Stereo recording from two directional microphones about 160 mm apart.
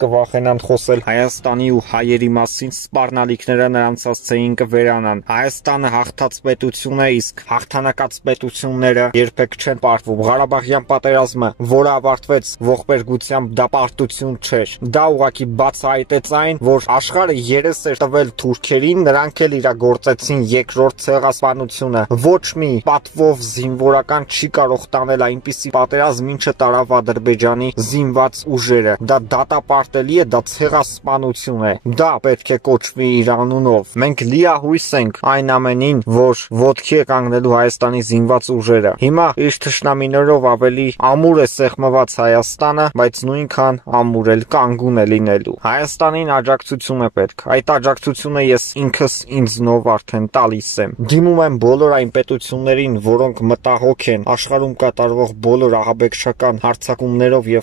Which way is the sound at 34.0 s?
20° right (ahead or behind).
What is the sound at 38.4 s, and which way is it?
Speech, 15° right (ahead or behind).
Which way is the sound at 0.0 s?
50° right (ahead or behind).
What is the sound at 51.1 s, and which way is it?
Speech, 30° right (ahead or behind).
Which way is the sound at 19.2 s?
30° right (ahead or behind).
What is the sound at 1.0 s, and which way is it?
Speech, 85° right.